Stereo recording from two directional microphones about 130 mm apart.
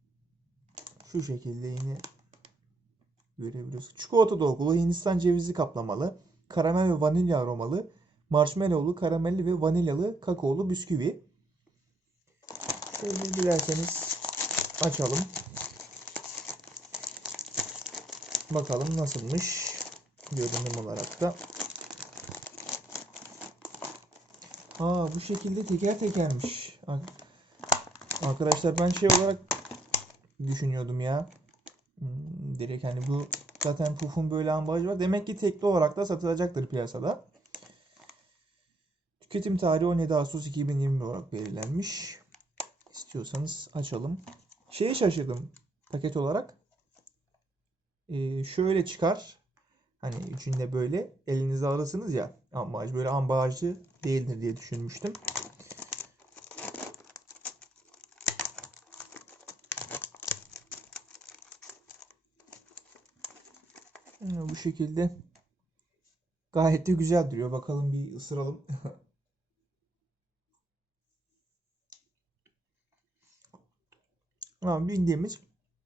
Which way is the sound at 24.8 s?
35° right (ahead or behind).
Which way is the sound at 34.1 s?
35° right (ahead or behind).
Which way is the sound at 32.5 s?
45° right (ahead or behind).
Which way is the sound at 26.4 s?
45° right (ahead or behind).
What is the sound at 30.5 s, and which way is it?
Speech, 35° right (ahead or behind).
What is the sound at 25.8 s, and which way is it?
Speech, 70° right (ahead or behind).